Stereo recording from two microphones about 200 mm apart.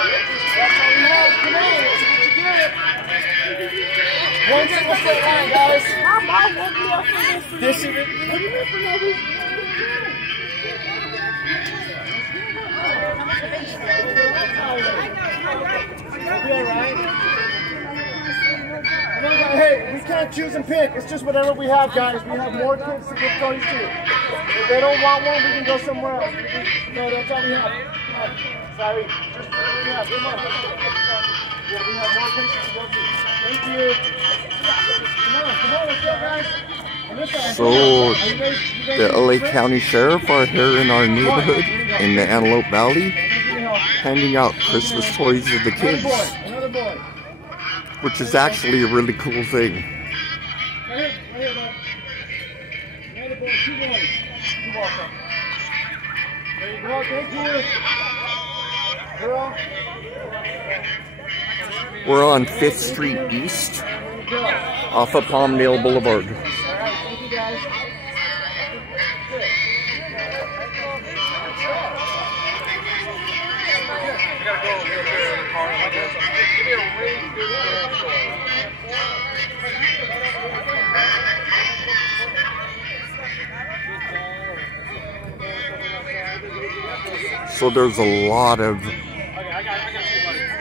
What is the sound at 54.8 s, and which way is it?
Music, 30° left (ahead or behind).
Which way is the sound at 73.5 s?
25° left (ahead or behind).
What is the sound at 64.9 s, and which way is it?
Speech, 15° left (ahead or behind).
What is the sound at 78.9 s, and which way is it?
Music, 30° left (ahead or behind).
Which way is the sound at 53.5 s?
55° left (ahead or behind).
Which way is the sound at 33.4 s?
25° left (ahead or behind).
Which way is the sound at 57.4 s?
10° left (ahead or behind).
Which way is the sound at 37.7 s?
35° left (ahead or behind).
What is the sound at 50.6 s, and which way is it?
Music, 60° left (ahead or behind).